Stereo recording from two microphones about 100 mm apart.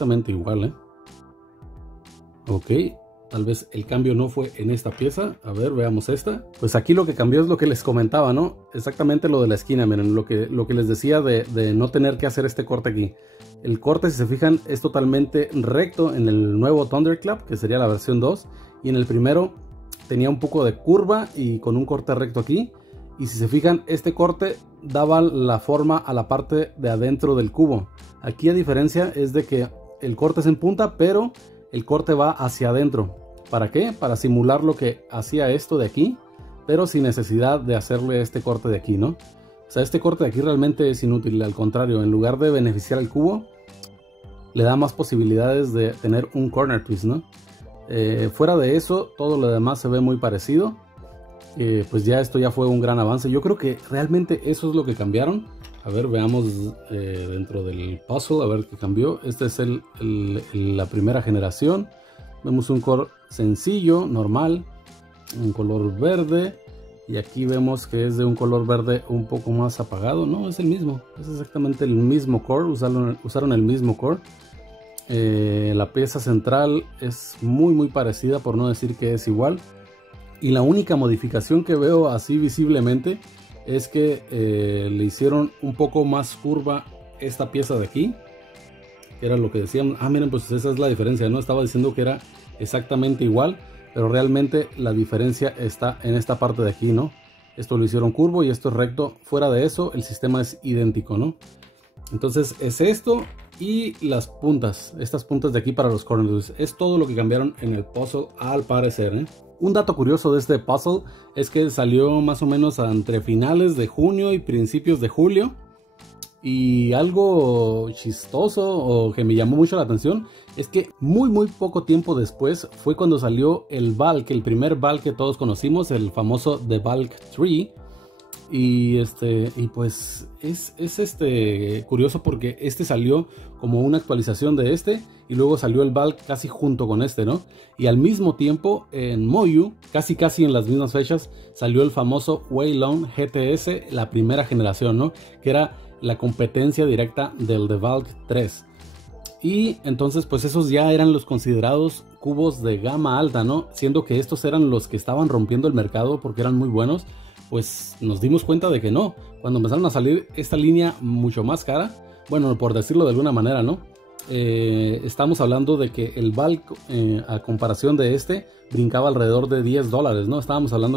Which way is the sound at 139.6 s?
75° right (ahead or behind).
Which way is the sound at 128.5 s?
55° right (ahead or behind).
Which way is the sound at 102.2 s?
75° right (ahead or behind).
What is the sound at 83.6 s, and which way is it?
Mantra, 45° right (ahead or behind).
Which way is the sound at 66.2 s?
45° right (ahead or behind).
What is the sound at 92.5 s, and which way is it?
Speech, 90° right.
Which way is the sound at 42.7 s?
35° right (ahead or behind).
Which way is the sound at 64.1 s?
45° right (ahead or behind).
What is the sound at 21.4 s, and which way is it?
Speech, 35° right (ahead or behind).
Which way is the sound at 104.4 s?
50° right (ahead or behind).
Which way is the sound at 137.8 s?
70° right (ahead or behind).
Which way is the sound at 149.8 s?
65° right (ahead or behind).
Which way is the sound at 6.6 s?
25° right (ahead or behind).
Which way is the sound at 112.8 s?
90° right.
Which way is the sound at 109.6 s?
35° right (ahead or behind).